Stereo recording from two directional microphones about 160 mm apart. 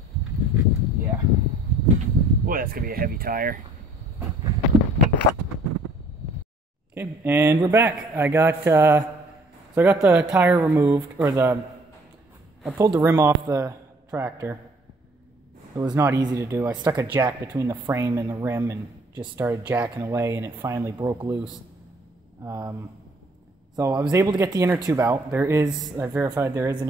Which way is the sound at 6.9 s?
15° right (ahead or behind).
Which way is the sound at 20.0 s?
20° right (ahead or behind).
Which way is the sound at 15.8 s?
20° right (ahead or behind).